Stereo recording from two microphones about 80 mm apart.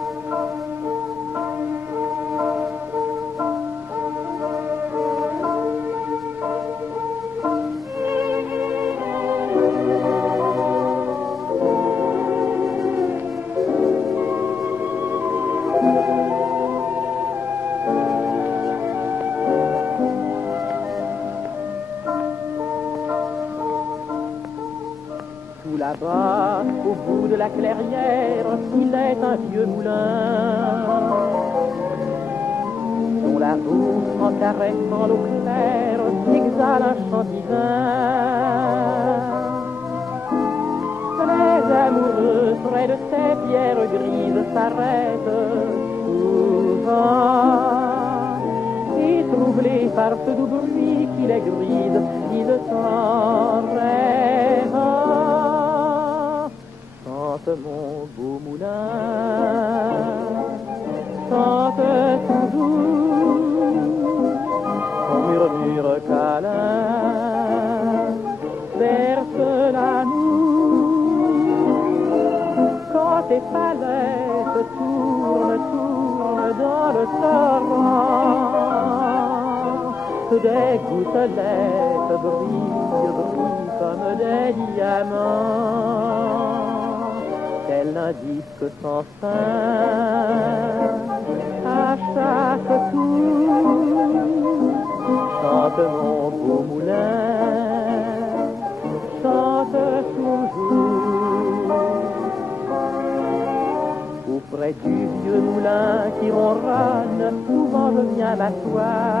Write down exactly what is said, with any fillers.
Là-bas, au bout de la clairière, il est un vieux moulin dont la roue, en caressant l'eau claire, exhale un chant divin. Les amoureux près de ces pierres grises s'arrêtent souvent et, troublés par ce doux bruit qui les grise, ils s'en rêvent. Chante mon beau moulin, chante toujours ton murmure câlin, berce l'amour. Quand tes palettes tournent, tournent dans le torrent, des gouttelettes brillent, brillent comme des diamants. Tel un disque sans fin, à chaque tour, chante mon beau moulin, chante toujours. Auprès du vieux moulin qui ronronne, souvent je viens m'asseoir.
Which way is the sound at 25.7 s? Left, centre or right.
Right.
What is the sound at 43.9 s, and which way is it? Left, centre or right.
Music, right.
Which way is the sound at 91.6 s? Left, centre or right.
Right.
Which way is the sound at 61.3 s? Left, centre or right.
Right.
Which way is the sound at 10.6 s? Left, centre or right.
Right.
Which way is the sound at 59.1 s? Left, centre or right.
Right.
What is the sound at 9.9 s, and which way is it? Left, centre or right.
Organ, centre.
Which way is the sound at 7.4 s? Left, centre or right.
Right.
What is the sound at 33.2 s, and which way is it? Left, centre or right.
Music, right.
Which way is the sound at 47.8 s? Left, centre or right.
Right.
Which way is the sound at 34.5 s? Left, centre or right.
Right.